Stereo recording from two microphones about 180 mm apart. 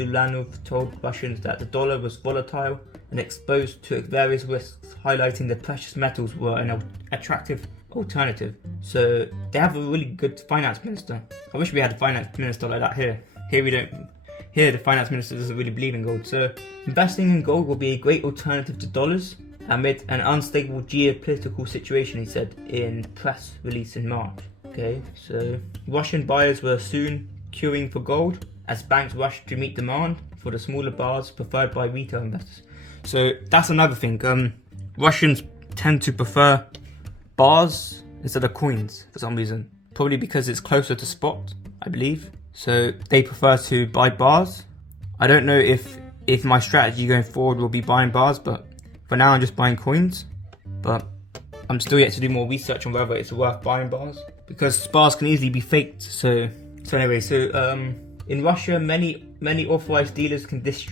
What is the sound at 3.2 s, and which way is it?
Speech, 60° left (ahead or behind).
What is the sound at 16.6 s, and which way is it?
Speech, centre (ahead or behind).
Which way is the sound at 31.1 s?
60° left (ahead or behind).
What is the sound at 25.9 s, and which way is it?
Speech, 55° left (ahead or behind).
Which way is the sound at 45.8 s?
Centre (ahead or behind).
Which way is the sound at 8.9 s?
60° left (ahead or behind).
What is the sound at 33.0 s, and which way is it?
Speech, 35° left (ahead or behind).